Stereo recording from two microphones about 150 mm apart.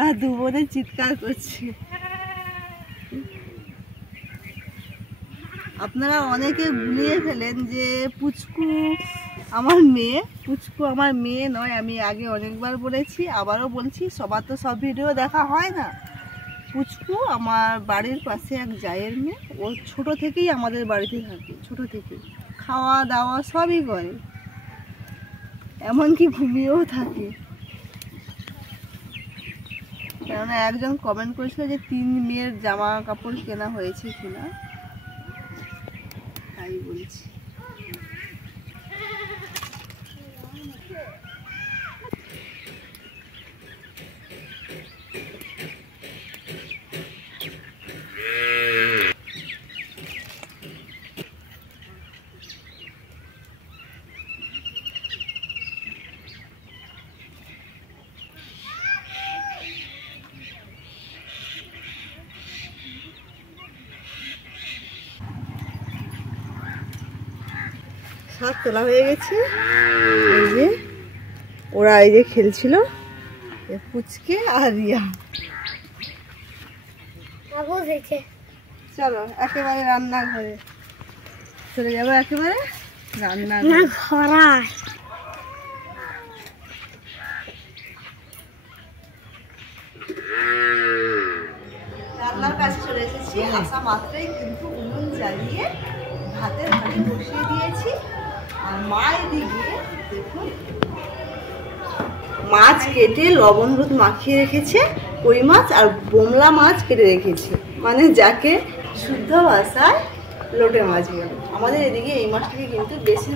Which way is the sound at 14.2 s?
15° right (ahead or behind).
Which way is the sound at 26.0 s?
45° right (ahead or behind).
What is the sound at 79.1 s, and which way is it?
Livestock, 15° right (ahead or behind).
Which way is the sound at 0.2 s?
20° right (ahead or behind).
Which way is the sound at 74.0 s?
55° right (ahead or behind).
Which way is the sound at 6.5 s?
15° right (ahead or behind).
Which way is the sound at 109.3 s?
55° right (ahead or behind).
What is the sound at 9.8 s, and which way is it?
Speech, 45° right (ahead or behind).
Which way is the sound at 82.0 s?
45° right (ahead or behind).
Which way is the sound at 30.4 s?
15° right (ahead or behind).